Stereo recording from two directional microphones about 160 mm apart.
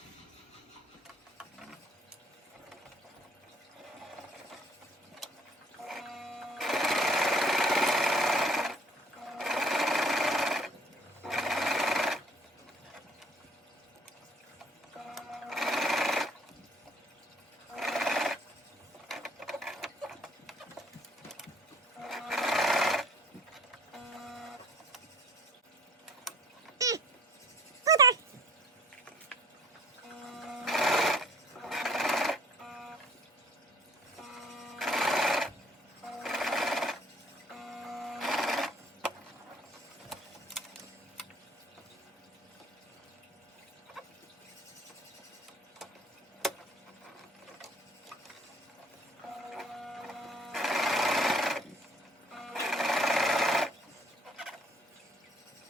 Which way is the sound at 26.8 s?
20° right (ahead or behind).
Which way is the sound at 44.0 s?
Centre (ahead or behind).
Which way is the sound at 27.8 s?
20° right (ahead or behind).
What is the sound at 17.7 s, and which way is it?
Neigh, centre (ahead or behind).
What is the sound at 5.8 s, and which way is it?
Sewing machine, centre (ahead or behind).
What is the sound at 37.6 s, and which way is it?
Sewing machine, centre (ahead or behind).